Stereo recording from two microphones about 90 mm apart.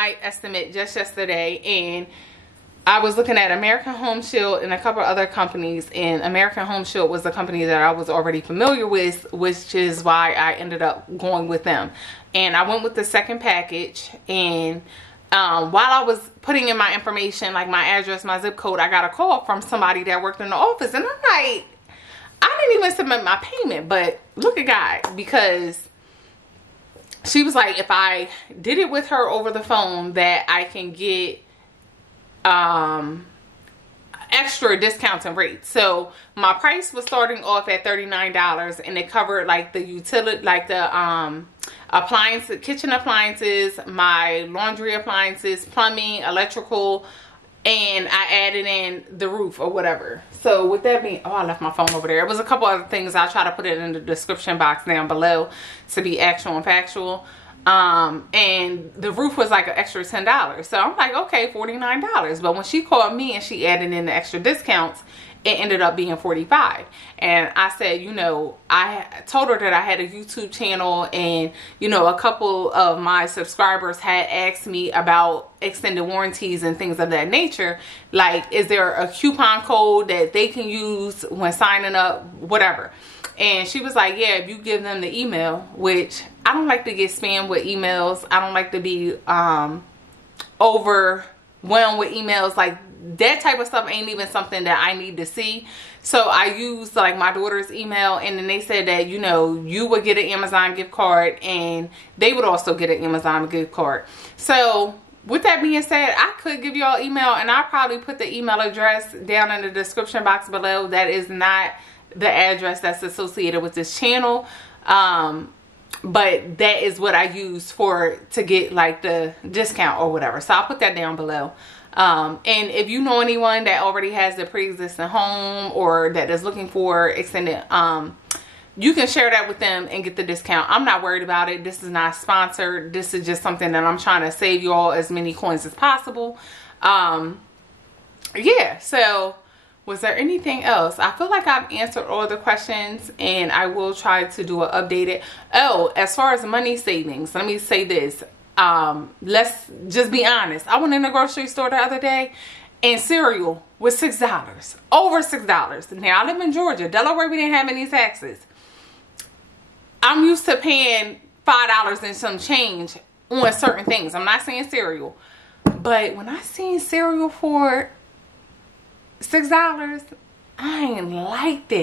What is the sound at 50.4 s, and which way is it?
A woman's voice, 15° right (ahead or behind).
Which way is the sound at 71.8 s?
Centre (ahead or behind).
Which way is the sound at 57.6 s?
15° right (ahead or behind).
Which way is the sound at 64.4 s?
Centre (ahead or behind).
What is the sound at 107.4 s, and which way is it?
Speech, centre (ahead or behind).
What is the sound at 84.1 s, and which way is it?
Speech, centre (ahead or behind).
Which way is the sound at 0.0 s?
20° right (ahead or behind).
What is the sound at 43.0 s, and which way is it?
A woman's voice, 5° left (ahead or behind).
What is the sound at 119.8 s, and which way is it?
A woman's voice, 15° right (ahead or behind).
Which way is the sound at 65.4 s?
Centre (ahead or behind).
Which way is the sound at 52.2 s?
Centre (ahead or behind).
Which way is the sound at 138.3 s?
5° right (ahead or behind).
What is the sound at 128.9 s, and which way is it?
A woman's voice, centre (ahead or behind).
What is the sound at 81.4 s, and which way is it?
Speech, centre (ahead or behind).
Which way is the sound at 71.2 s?
15° right (ahead or behind).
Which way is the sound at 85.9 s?
5° right (ahead or behind).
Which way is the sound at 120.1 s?
5° right (ahead or behind).